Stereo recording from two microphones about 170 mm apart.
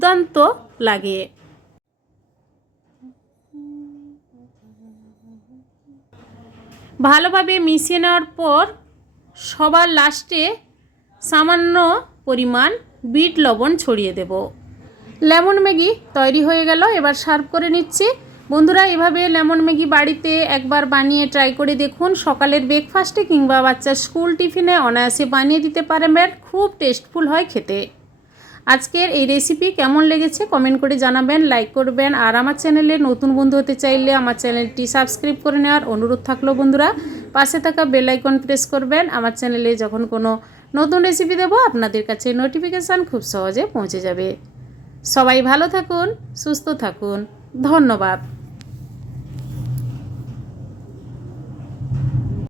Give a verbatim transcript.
দুর্দান্ত লাগে। ভালোভাবে মিশিয়ে নেওয়ার পর সবার লাস্টে সামান্য পরিমাণ বিট লবণ ছড়িয়ে দেব। লেমন ম্যাগি তৈরি হয়ে গেল, এবার সার্ভ করে নিচ্ছি। বন্ধুরা, এভাবে লেমন ম্যাগি বাড়িতে একবার বানিয়ে ট্রাই করে দেখুন। সকালের ব্রেকফাস্টে কিংবা বাচ্চার স্কুল টিফিনে অনায়াসে বানিয়ে দিতে পারবেন, খুব টেস্টফুল হয় খেতে। আজকের এই রেসিপি কেমন লেগেছে কমেন্ট করে জানাবেন, লাইক করবেন। আর আমার চ্যানেলে নতুন বন্ধু হতে চাইলে আমার চ্যানেলটি সাবস্ক্রাইব করে নেওয়ার অনুরোধ থাকলো বন্ধুরা। পাশে থাকা বেল আইকন প্রেস করবেন, আমার চ্যানেলে যখন কোনো নতুন রেসিপি দেবো আপনাদের কাছে নোটিফিকেশান খুব সহজে পৌঁছে যাবে। সবাই ভালো থাকুন, সুস্থ থাকুন, ধন্যবাদ।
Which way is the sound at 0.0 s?
10° right (ahead or behind).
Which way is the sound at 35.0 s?
20° right (ahead or behind).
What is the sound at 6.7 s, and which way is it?
A woman's voice, 15° right (ahead or behind).